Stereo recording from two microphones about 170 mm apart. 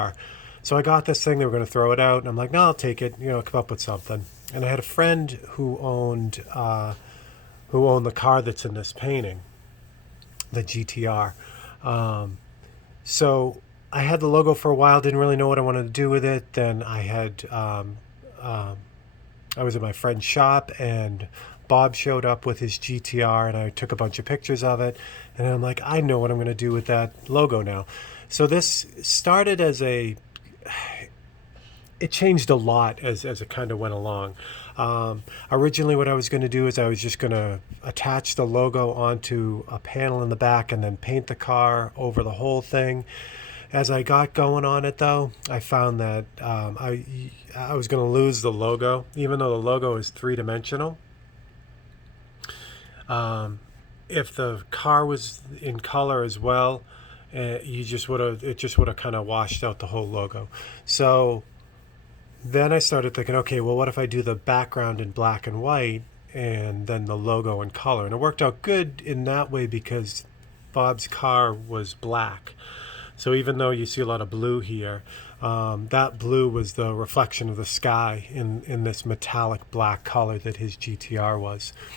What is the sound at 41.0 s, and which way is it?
Speech, 55° left (ahead or behind).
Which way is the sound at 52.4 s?
30° left (ahead or behind).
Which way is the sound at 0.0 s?
55° left (ahead or behind).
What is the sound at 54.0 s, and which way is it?
Speech, 30° left (ahead or behind).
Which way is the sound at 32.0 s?
80° left.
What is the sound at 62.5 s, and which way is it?
Speech, 55° left (ahead or behind).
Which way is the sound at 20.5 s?
55° left (ahead or behind).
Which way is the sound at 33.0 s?
40° left (ahead or behind).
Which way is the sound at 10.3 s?
55° left (ahead or behind).